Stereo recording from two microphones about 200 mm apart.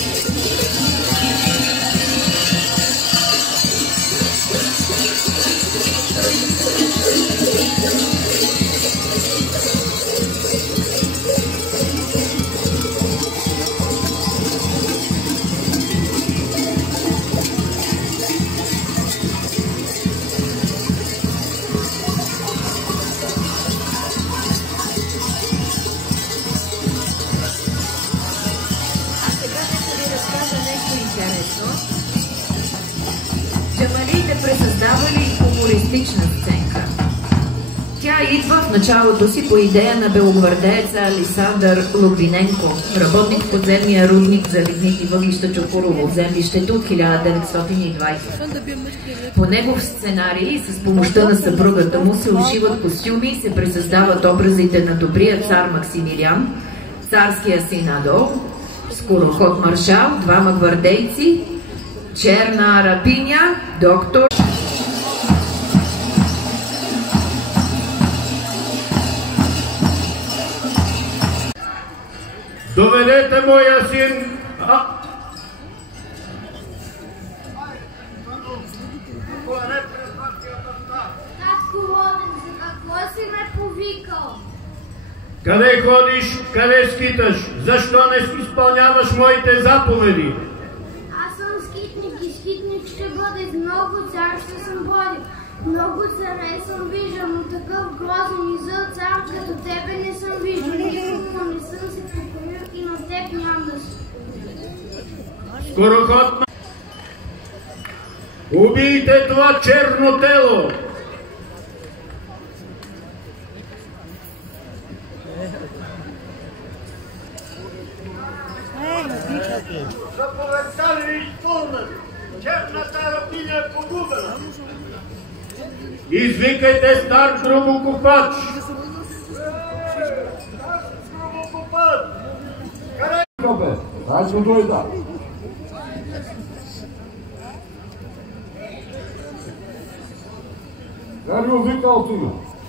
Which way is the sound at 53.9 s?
55° right (ahead or behind).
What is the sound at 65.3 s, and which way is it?
Music, centre (ahead or behind).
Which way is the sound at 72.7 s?
60° right (ahead or behind).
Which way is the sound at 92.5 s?
60° right (ahead or behind).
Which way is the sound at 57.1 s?
55° right (ahead or behind).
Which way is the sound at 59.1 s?
55° right (ahead or behind).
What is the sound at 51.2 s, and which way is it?
A man's voice, 60° right (ahead or behind).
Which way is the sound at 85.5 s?
60° right (ahead or behind).